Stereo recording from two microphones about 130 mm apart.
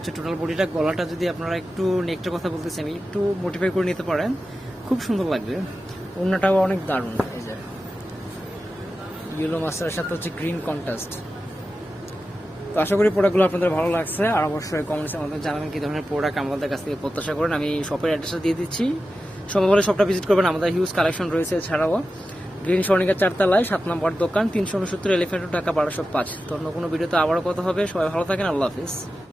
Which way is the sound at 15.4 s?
Centre (ahead or behind).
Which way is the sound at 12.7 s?
15° left (ahead or behind).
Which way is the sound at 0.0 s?
Centre (ahead or behind).